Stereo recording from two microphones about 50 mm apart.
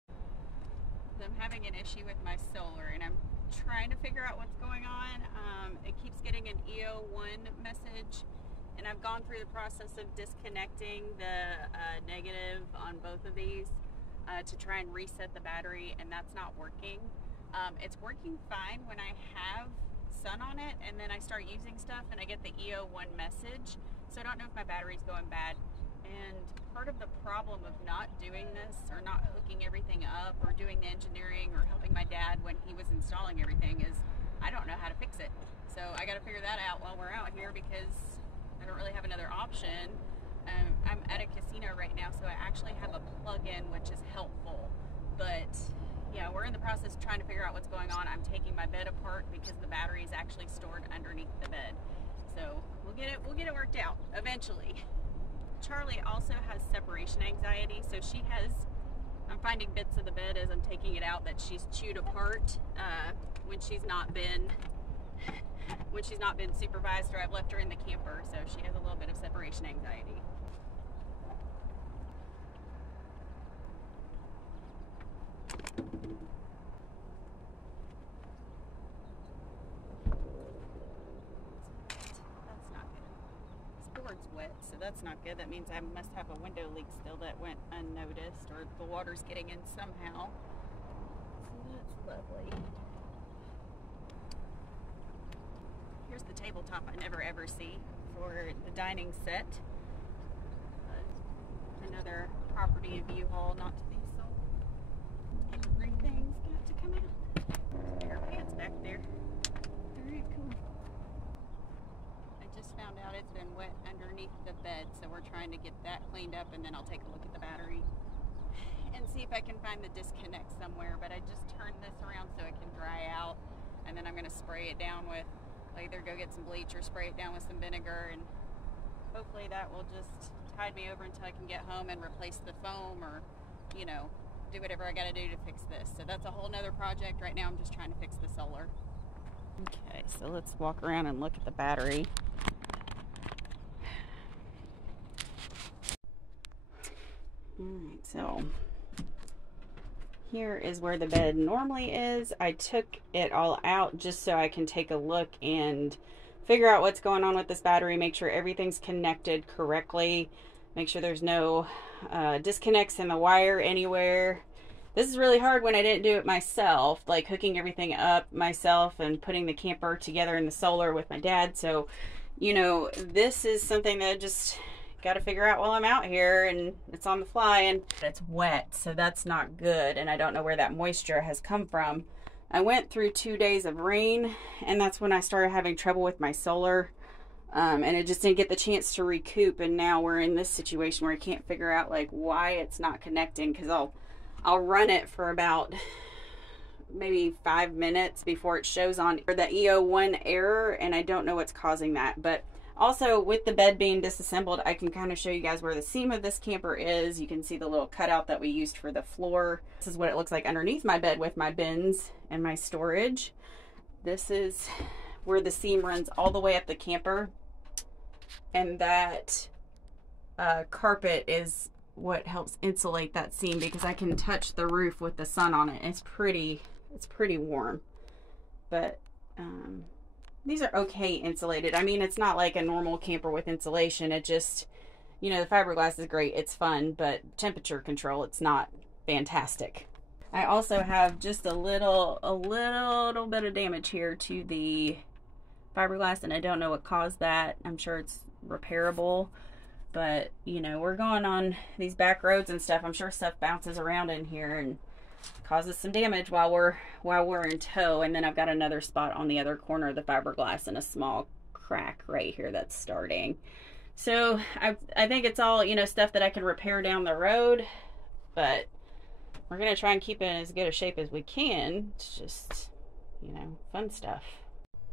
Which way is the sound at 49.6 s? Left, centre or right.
Centre.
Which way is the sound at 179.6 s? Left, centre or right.
Right.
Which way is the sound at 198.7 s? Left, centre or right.
Right.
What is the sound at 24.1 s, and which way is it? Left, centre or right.
Speech, centre.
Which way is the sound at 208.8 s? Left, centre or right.
Right.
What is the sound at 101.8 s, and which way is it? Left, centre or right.
Speech, left.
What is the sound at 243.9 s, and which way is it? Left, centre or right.
Speech, left.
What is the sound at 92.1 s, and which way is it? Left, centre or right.
Vehicle, left.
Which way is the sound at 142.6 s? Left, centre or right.
Left.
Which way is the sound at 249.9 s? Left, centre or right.
Right.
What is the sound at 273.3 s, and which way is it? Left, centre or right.
Speech, right.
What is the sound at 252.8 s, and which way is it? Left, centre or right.
Speech, left.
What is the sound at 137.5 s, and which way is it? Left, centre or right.
Vehicle, centre.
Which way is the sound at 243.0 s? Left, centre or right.
Right.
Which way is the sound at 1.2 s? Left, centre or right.
Centre.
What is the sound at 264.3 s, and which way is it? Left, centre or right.
Speech, right.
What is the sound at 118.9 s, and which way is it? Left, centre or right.
Speech, centre.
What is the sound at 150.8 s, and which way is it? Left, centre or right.
Speech, right.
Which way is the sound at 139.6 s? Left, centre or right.
Left.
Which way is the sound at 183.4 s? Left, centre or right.
Right.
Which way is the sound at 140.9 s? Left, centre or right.
Right.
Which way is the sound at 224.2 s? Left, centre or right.
Right.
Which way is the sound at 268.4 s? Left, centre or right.
Right.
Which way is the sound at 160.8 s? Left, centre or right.
Right.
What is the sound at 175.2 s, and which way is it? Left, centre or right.
Speech, right.